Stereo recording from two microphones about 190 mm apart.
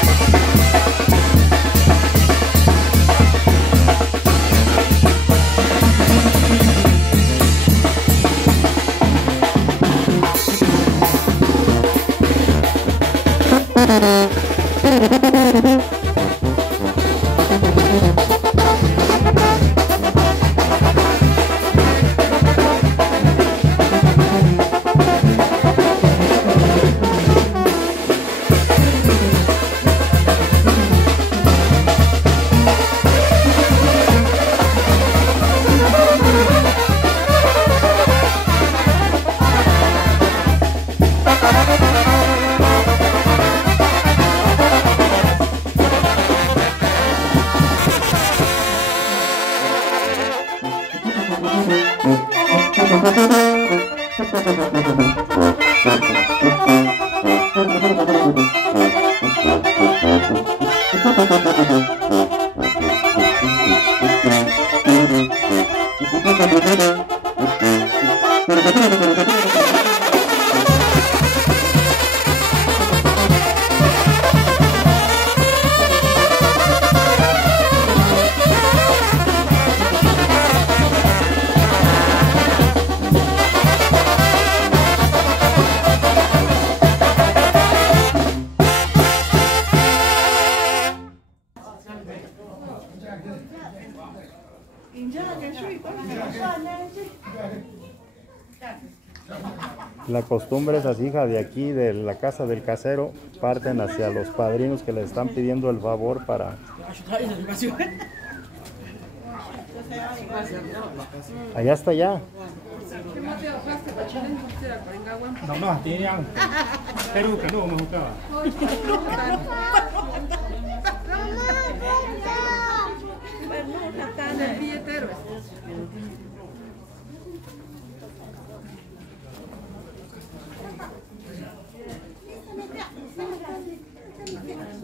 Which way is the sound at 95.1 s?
45° right (ahead or behind).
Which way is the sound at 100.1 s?
20° left (ahead or behind).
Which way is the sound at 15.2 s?
10° left (ahead or behind).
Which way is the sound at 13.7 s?
20° right (ahead or behind).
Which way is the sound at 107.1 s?
45° right (ahead or behind).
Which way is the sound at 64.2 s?
20° left (ahead or behind).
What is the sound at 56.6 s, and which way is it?
Music, 5° left (ahead or behind).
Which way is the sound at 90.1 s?
45° left (ahead or behind).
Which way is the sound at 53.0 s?
5° left (ahead or behind).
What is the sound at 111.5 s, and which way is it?
Speech, 10° left (ahead or behind).